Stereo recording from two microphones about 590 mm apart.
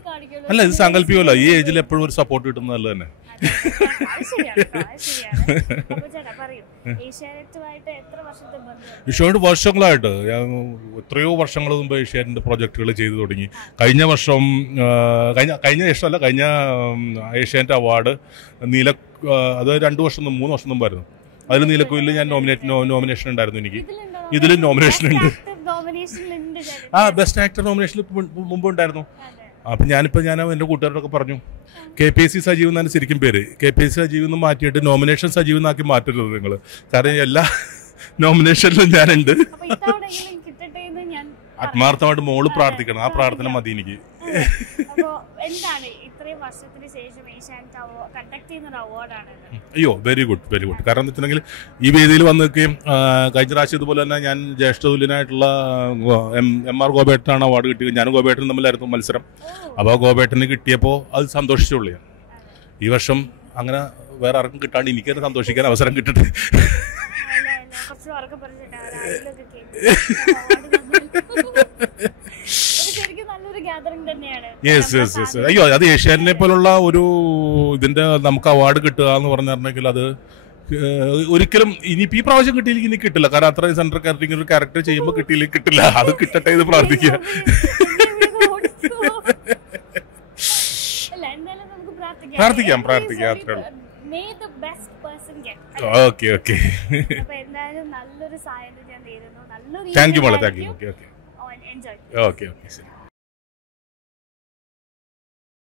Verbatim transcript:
അല്ല ഇത് സങ്കല്പിക്കുമല്ലോ ഈ ഏജിൽ എപ്പോഴും ഒരു സപ്പോർട്ട് കിട്ടുന്നതല്ല തന്നെ. ഏഷ്യാനെറ്റ് വർഷങ്ങളായിട്ട് എത്രയോ വർഷങ്ങൾ മുമ്പ് ഏഷ്യാനെറ്റ് പ്രോജക്റ്റുകൾ ചെയ്തു തുടങ്ങി. കഴിഞ്ഞ വർഷം കഴിഞ്ഞ കഴിഞ്ഞ വർഷമല്ല കഴിഞ്ഞ ഏഷ്യാനെറ്റ് അവാർഡ് നീല അത് രണ്ടു വർഷം മുമ്പ് മൂന്ന് വർഷം മുമ്പായിരുന്നു. അതിൽ നീലക്കുയിലിൽ ഞാൻ നോമിനേറ്റ് നോമിനേഷൻ ഉണ്ടായിരുന്നു. എനിക്ക് ഇതിൽ നോമിനേഷൻ ഉണ്ട്. ആ ബെസ്റ്റ് ആക്ടർ നോമിനേഷനിൽ മുമ്പ് ഉണ്ടായിരുന്നു. അപ്പം ഞാനിപ്പോൾ ഞാൻ എൻ്റെ കൂട്ടുകാരോടൊക്കെ പറഞ്ഞു K P S C Sajeev എന്നാണ് ശരിക്കും പേര്. K P S C Sajeev എന്ന് മാറ്റിയിട്ട് നോമിനേഷൻ സജീവ് എന്നാക്കി മാറ്റരുത് നിങ്ങൾ. കാരണം എല്ലാ നോമിനേഷനിലും ഞാനുണ്ട്. ആത്മാർത്ഥമായിട്ട് മോള് പ്രാർത്ഥിക്കണം. ആ പ്രാർത്ഥന മതി എനിക്ക്. അയ്യോ വെരി ഗുഡ് വെരി ഗുഡ്. കാരണം എന്താ വെച്ചിട്ടുണ്ടെങ്കിൽ ഈ വേദിയിൽ വന്ന് നിൽക്കുകയും കഴിഞ്ഞ പ്രാവശ്യം ഇതുപോലെ തന്നെ ഞാൻ ജ്യേഷ്ഠതുല്യനായിട്ടുള്ള എം എം ആർ ഗോപേട്ടനാണ് അവാർഡ് കിട്ടിയത്. ഞാനും ഗോപേട്ടനും തമ്മിലായിരുന്നു മത്സരം. അപ്പോൾ ഗോപേട്ടന് കിട്ടിയപ്പോൾ അത് സന്തോഷിച്ചുള്ളൂ ഞാൻ. ഈ വർഷം അങ്ങനെ വേറെ ആർക്കും കിട്ടാണ്ട് എനിക്ക് തന്നെ സന്തോഷിക്കാൻ അവസരം കിട്ടട്ടെ. Yes yes yes. അയ്യോ അത് ഏഷ്യാനെറ്റിനെ പോലുള്ള ഒരു ഇതിന്റെ നമുക്ക് അവാർഡ് കിട്ടുക എന്ന് പറഞ്ഞിട്ടുണ്ടെങ്കിൽ അത് ഒരിക്കലും ഇനിയിപ്പോൾ ഈ പ്രാവശ്യം കിട്ടിയില്ലെങ്കിൽ ഇനി കിട്ടില്ല. കാരണം അത്രയും സെൻട്രൽ ക്യാരക്ടറിങ് ഒരു ക്യാരക്ടർ ചെയ്യുമ്പോൾ കിട്ടിയില്ലെങ്കിൽ കിട്ടില്ല. അത് കിട്ടട്ടെ ഇത് പ്രാർത്ഥിക്കുക. പ്രാർത്ഥിക്കാം പ്രാർത്ഥിക്കാം അത്രേ ഉള്ളൂ. ഓക്കെ ഓക്കെ താങ്ക് യു മോളെ. Thank you. Okay okay okay okay ശരി.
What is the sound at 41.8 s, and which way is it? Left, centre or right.
A man's voice, left.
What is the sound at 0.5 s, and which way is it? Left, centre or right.
A man's voice, left.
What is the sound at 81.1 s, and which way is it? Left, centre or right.
A man's voice, left.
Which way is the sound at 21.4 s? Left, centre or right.
Left.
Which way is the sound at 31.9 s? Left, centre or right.
Left.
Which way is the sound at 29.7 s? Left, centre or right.
Left.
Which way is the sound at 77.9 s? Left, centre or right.
Left.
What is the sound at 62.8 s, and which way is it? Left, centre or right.
A man's voice, left.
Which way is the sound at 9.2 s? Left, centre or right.
Left.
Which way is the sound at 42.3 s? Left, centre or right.
Left.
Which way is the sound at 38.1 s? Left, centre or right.
Left.